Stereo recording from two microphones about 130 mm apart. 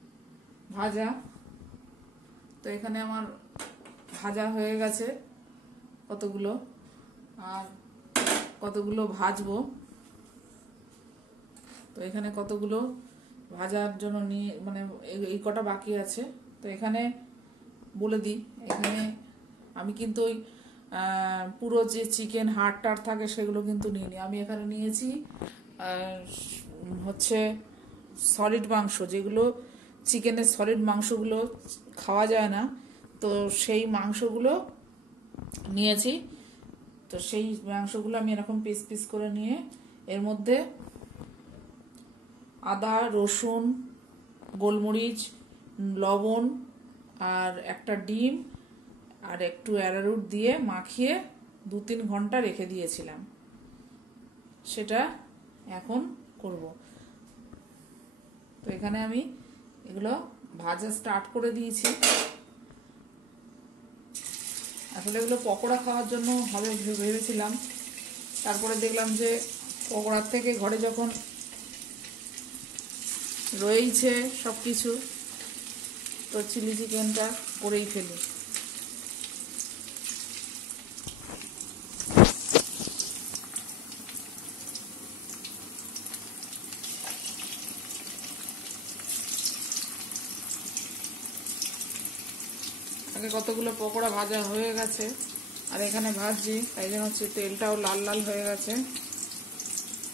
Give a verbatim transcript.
ভাজা। তো এখানে আমার ভাজা হয়ে গেছে কতগুলো, আর কতগুলো ভাজবো। তো এখানে কতগুলো ভাজার জন্য নিয়ে মানে এই কটা বাকি আছে। তো এখানে বলে দিই, এখানে আমি কিন্তু ওই পুরো যে চিকেন হাড় টাড় থাকে সেগুলো কিন্তু নিইনি। আমি এখানে নিয়েছি হচ্ছে সলিড মাংস, যেগুলো চিকেনের সলিড মাংসগুলো খাওয়া যায় না, তো সেই মাংসগুলো নিয়েছি। তো সেই মাংসগুলো আমি এরকম পিস পিস করে নিয়ে এর মধ্যে আদা, রসুন, গোলমরিচ, লবণ আর একটা ডিম আর একটু অ্যারারুট দিয়ে মাখিয়ে দু তিন ঘন্টা রেখে দিয়েছিলাম। সেটা এখন করব। তো এখানে আমি এগুলো ভাজা স্টার্ট করে দিয়েছি। আসলে এগুলো পকোড়া খাওয়ার জন্য হবে ভেবেছিলাম, তারপরে দেখলাম যে পকোড়ার থেকে ঘরে যখন রয়েছে সব কিছু, তো চিলি চিকেনটা করেই ফেলি। আগে কতগুলো পকোড়া ভাজা হয়ে গেছে, আর এখানে ভাজছি, তাই জন্য হচ্ছে তেলটাও লাল লাল হয়ে গেছে।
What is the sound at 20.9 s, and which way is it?
A woman's voice, 40° right (ahead or behind).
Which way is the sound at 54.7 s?
50° right (ahead or behind).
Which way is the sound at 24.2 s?
15° right (ahead or behind).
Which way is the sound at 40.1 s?
55° right (ahead or behind).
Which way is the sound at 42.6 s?
45° right (ahead or behind).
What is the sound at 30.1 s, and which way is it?
A woman's voice, 75° right (ahead or behind).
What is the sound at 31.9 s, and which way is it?
Speech, 45° right (ahead or behind).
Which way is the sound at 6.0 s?
30° right (ahead or behind).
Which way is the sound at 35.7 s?
50° right (ahead or behind).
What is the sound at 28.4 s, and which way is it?
Speech, 75° right (ahead or behind).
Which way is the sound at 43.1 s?
60° right (ahead or behind).